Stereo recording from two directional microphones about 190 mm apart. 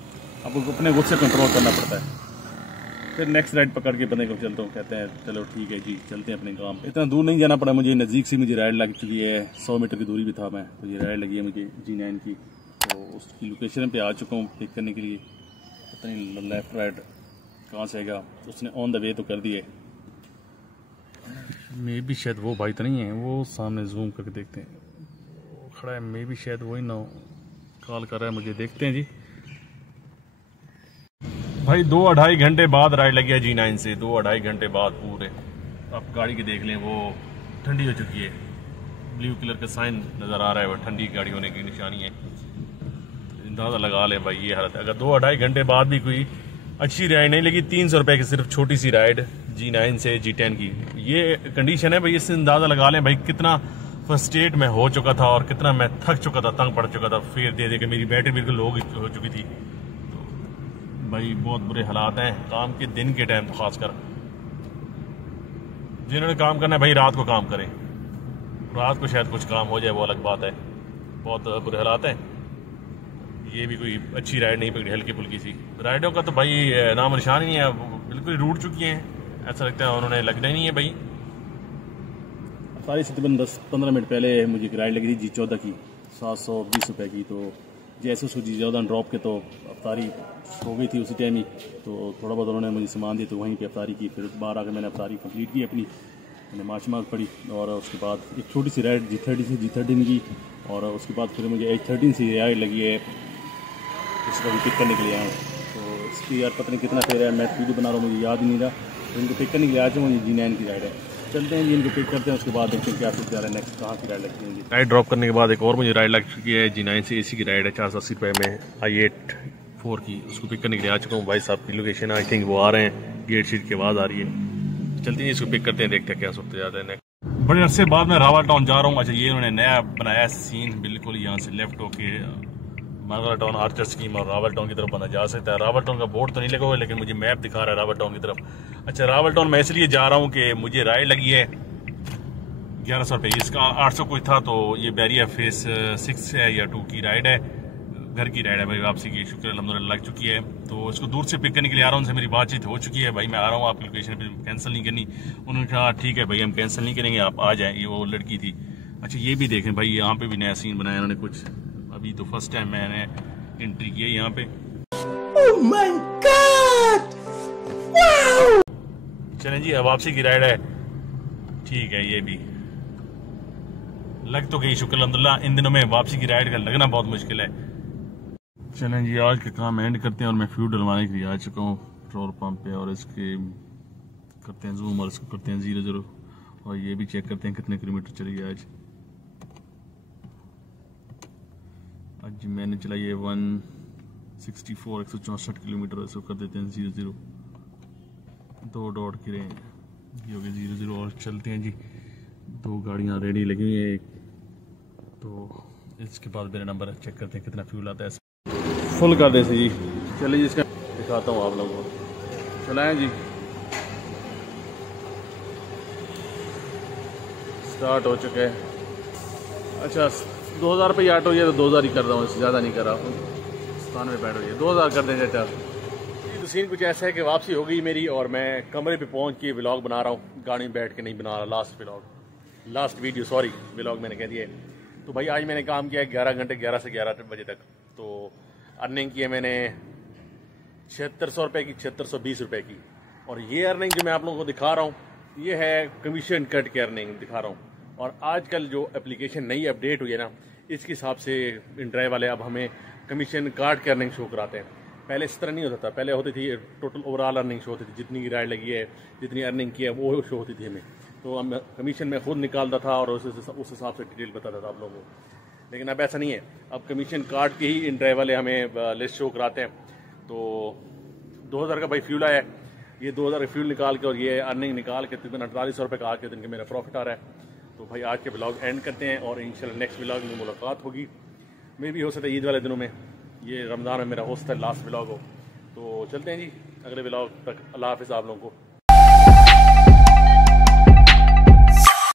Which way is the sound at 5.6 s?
25° right (ahead or behind).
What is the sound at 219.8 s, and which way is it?
A man's voice, 10° left (ahead or behind).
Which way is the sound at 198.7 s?
10° left (ahead or behind).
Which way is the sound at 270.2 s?
5° left (ahead or behind).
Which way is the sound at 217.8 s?
10° left (ahead or behind).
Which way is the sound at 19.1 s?
10° left (ahead or behind).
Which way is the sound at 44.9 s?
15° left (ahead or behind).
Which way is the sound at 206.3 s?
10° left (ahead or behind).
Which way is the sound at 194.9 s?
15° left (ahead or behind).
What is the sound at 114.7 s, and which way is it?
Speech, 10° left (ahead or behind).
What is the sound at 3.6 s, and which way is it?
Speech, 30° right (ahead or behind).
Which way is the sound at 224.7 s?
10° left (ahead or behind).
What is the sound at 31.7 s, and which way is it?
A man's voice, 15° left (ahead or behind).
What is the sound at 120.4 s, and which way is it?
Speech, 5° left (ahead or behind).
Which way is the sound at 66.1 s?
15° left (ahead or behind).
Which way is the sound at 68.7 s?
20° left (ahead or behind).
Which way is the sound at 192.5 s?
10° left (ahead or behind).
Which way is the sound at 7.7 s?
30° right (ahead or behind).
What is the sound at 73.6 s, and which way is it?
Speech, 25° left (ahead or behind).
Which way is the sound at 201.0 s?
10° left (ahead or behind).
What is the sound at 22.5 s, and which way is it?
Speech, 5° left (ahead or behind).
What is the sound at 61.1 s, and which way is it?
Speech, 5° left (ahead or behind).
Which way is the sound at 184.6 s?
10° left (ahead or behind).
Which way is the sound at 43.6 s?
15° left (ahead or behind).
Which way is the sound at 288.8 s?
Centre (ahead or behind).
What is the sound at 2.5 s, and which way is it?
Frog, 35° right (ahead or behind).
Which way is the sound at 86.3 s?
Centre (ahead or behind).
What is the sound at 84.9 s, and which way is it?
Speech, 15° left (ahead or behind).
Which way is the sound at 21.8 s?
Centre (ahead or behind).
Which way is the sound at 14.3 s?
30° right (ahead or behind).